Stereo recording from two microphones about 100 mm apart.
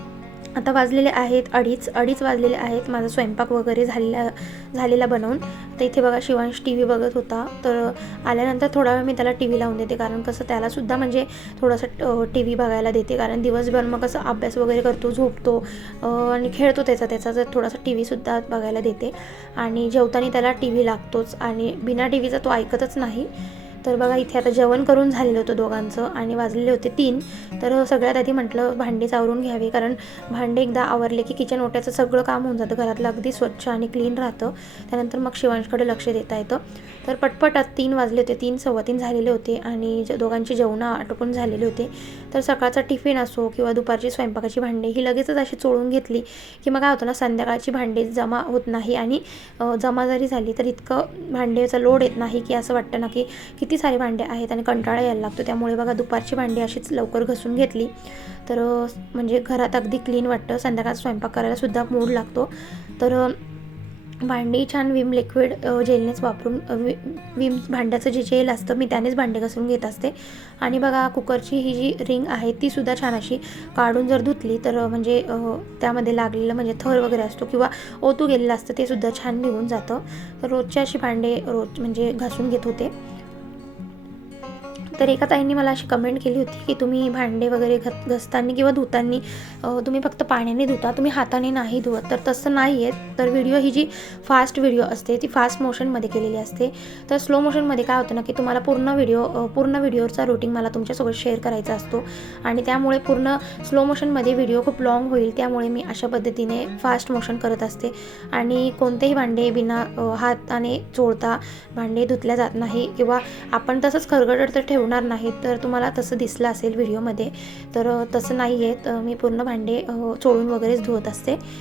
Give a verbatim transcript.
आता वाजलेले आहेत अडीच अडीच वाजलेले आहेत. माझा स्वयंपाक वगैरे झालेला झालेला बनवून. तर इथे बघा शिवांश टी व्ही बघत होता. तर आल्यानंतर थोडा वेळ मी त्याला टी व्ही लावून देते, कारण कसं त्यालासुद्धा म्हणजे थोडंसं टी व्ही बघायला देते, कारण दिवसभर मग कसं अभ्यास वगैरे करतो, झोपतो आणि खेळतो त्याचा त्याचा जर थोडासा टी व्हीसुद्धा बघायला देते. आणि जेवताना त्याला टी व्ही लागतोच आणि बिना टी व्हीचा तो ऐकतच नाही. तर बघा इथे आता जेवण करून झालेलं होतं दोघांचं आणि वाजलेले होते तीन. तर सगळ्यात आधी म्हटलं भांडे आवरून घ्यावे, कारण भांडे एकदा आवरले की किचन ओट्याचं सगळं काम होऊन जातं, घरातलं अगदी स्वच्छ आणि क्लीन राहतं. त्यानंतर मग शिवांशकडे लक्ष देता येतं. तर पटपटात तीन वाजले होते, तीन सव्वा तीन झालेले होते आणि ज दोघांची जेवणं आटोपून झालेले होते. तर सकाळचा टिफिन असो किंवा दुपारची स्वयंपाकाची भांडे ही लगेचच अशी चोळून घेतली की मग काय होतं ना, संध्याकाळची भांडे जमा होत नाही आणि जमा जरी झाली तर इतकं भांड्याचा लोड येत नाही की असं वाटतं ना की किती सारे भांडे आहेत आणि कंटाळा यायला लागतो. त्यामुळे बघा दुपारची भांडी अशीच लवकर घसून घेतली तर म्हणजे घरात अगदी क्लीन वाटतं, संध्याकाळ स्वयंपाक करायला सुद्धा मूड लागतो. तर भांडी छान विम लिक्विड जेलनेच वापरून वि विम भांड्याचं जे जेल असतं मी त्यानेच भांडे घासून घेत असते. आणि बघा कुकरची ही जी रिंग आहे तीसुद्धा छान अशी काढून जर धुतली तर म्हणजे त्यामध्ये लागलेलं म्हणजे थर वगैरे असतो किंवा ओतू गेलेलं असतं ते सुद्धा छान निघून जातं. तर रोजची अशी भांडे रोज म्हणजे घासून घेत होते. तर एका ताईंनी मला अशी कमेंट केली होती की तुम्ही भांडे वगैरे घ घसताना किंवा धुताना तुम्ही फक्त पाण्याने धुता, तुम्ही हाताने नाही धुवत. तर तसं नाही आहे. तर व्हिडिओ ही जी फास्ट व्हिडिओ असते ती फास्ट मोशनमध्ये केलेली असते. तर स्लो मोशनमध्ये काय होतं ना की तुम्हाला पूर्ण व्हिडिओ पूर्ण व्हिडिओचा रूटिंग मला तुमच्यासोबत शेअर करायचा असतो आणि त्यामुळे पूर्ण स्लो मोशनमध्ये व्हिडिओ खूप लाँग होईल. त्यामुळे मी अशा पद्धतीने फास्ट मोशन करत असते आणि कोणतेही भांडे बिना हाताने चोळता भांडे धुतल्या जात नाही किंवा आपण तसंच खरगडत तर ठेवून नाही. तर तुम्हाला तसं दिसलं असेल व्हिडिओमध्ये, तर तसं नाही आहे. मी पूर्ण भांडे चोळून वगैरेच धुवत असते.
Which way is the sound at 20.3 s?
Centre (ahead or behind).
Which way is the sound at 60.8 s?
Centre (ahead or behind).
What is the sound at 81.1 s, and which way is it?
Speech, 5° right (ahead or behind).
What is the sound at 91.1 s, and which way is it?
Speech, 5° left (ahead or behind).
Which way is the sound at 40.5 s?
Centre (ahead or behind).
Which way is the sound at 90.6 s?
20° left (ahead or behind).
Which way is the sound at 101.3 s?
5° left (ahead or behind).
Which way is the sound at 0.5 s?
10° right (ahead or behind).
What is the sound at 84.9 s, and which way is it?
Speech, centre (ahead or behind).